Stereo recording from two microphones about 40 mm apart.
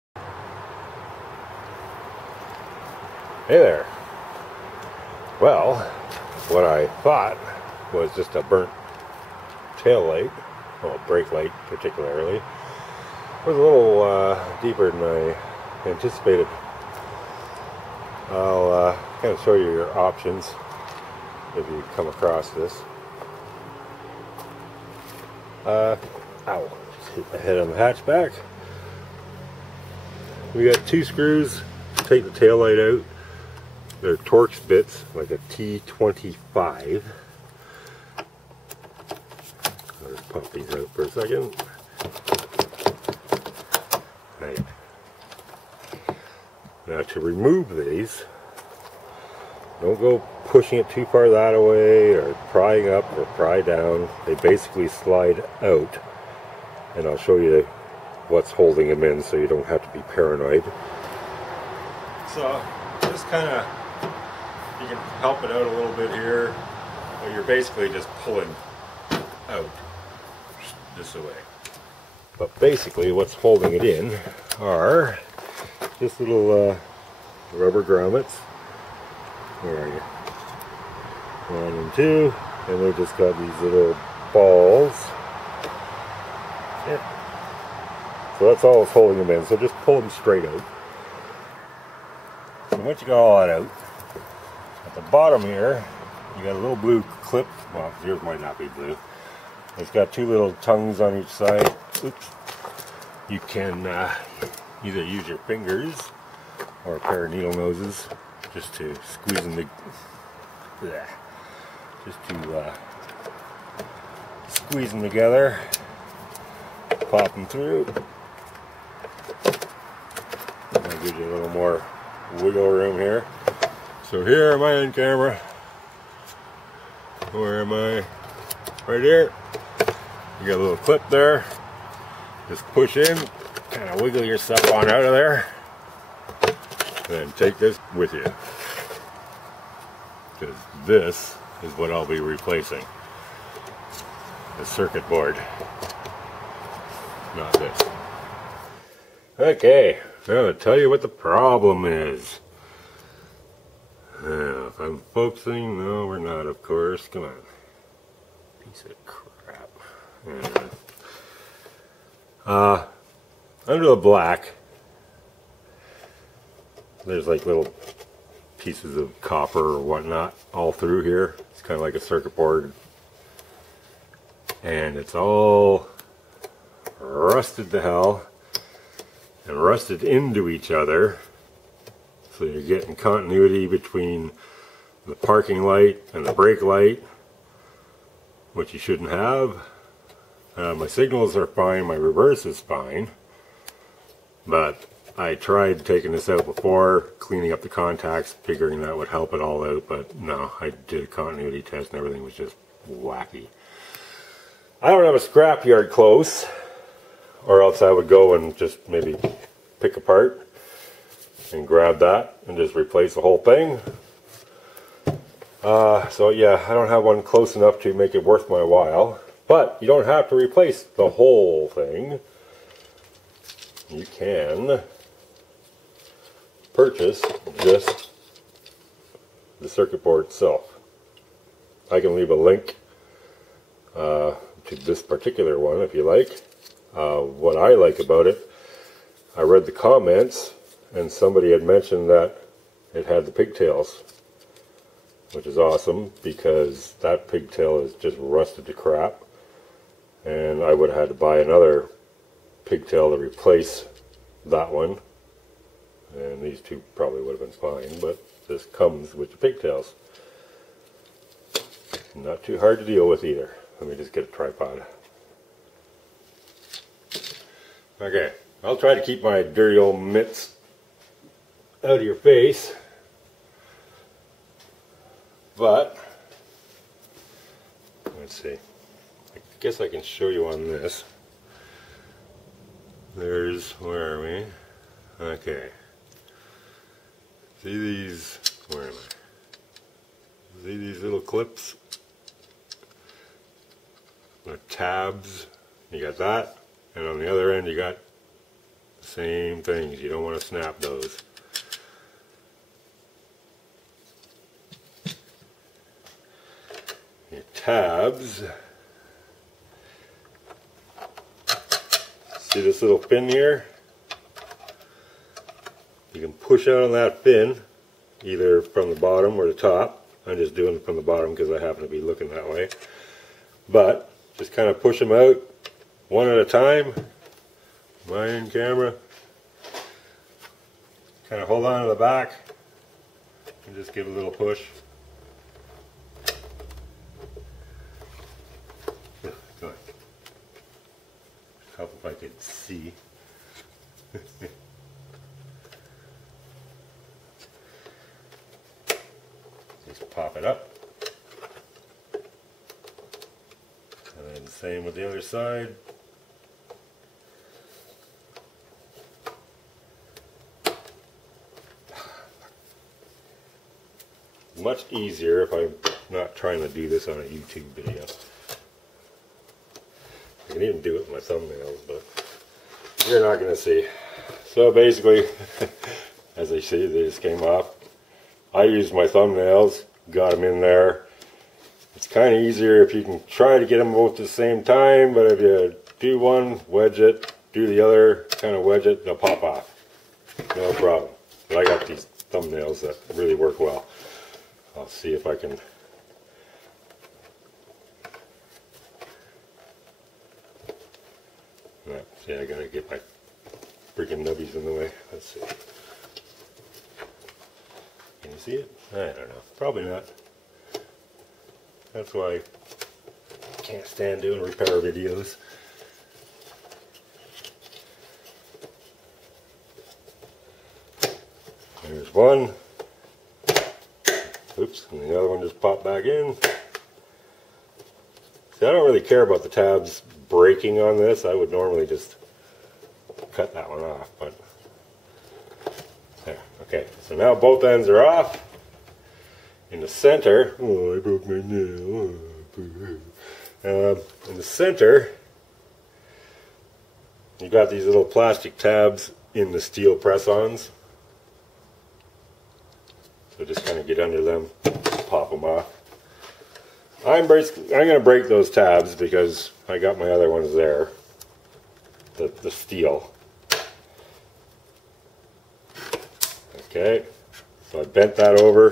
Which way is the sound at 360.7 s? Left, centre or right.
Centre.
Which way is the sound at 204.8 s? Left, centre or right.
Centre.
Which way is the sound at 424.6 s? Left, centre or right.
Centre.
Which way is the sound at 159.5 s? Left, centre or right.
Right.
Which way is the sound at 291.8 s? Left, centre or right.
Centre.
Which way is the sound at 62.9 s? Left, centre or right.
Centre.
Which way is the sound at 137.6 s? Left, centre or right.
Centre.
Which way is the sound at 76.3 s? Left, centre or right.
Right.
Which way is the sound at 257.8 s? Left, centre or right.
Centre.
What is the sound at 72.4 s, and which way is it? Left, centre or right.
Speech, centre.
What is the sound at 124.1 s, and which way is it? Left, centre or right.
Speech, left.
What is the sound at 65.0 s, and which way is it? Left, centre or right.
Speech, centre.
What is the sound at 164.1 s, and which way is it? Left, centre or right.
Speech, centre.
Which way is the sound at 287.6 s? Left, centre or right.
Centre.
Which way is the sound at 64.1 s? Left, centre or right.
Centre.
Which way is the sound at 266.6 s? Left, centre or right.
Centre.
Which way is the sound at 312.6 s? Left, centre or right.
Centre.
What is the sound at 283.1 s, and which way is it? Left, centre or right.
Speech, centre.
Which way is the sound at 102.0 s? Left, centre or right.
Centre.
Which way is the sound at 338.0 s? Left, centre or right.
Centre.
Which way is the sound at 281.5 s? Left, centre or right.
Centre.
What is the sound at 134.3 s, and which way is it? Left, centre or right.
Speech, left.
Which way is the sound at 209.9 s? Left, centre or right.
Centre.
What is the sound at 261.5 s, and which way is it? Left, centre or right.
Speech, centre.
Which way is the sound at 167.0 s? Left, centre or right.
Centre.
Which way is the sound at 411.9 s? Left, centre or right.
Centre.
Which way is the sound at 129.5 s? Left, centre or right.
Centre.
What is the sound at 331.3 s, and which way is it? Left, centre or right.
Speech, centre.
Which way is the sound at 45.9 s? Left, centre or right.
Centre.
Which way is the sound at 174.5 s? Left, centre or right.
Centre.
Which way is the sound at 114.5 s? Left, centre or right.
Centre.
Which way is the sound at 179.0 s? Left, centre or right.
Centre.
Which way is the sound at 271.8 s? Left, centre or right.
Centre.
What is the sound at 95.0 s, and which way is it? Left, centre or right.
Speech, centre.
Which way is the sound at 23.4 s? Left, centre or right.
Centre.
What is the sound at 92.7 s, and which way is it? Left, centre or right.
Speech, centre.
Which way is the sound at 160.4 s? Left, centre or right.
Centre.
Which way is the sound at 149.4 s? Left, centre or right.
Centre.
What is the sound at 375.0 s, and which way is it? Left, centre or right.
Speech, centre.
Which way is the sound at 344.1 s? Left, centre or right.
Centre.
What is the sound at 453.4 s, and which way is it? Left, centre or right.
Speech, centre.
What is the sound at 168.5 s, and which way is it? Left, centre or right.
Speech, centre.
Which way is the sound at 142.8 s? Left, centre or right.
Centre.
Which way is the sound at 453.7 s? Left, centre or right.
Centre.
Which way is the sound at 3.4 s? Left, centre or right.
Centre.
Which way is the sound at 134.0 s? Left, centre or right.
Centre.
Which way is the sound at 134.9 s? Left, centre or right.
Centre.